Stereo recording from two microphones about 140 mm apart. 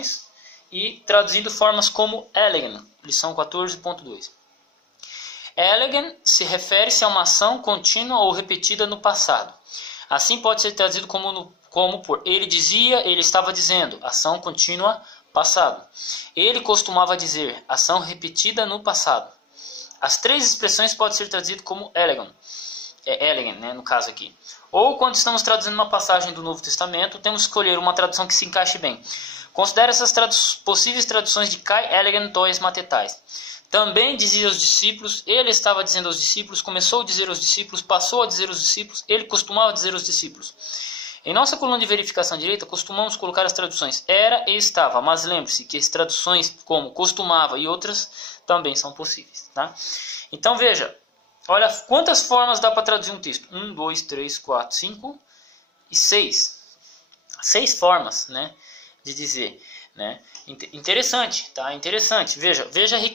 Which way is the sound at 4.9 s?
25° left (ahead or behind).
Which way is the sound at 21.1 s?
25° left (ahead or behind).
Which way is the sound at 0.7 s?
10° left (ahead or behind).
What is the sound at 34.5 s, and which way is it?
Speech, 45° left (ahead or behind).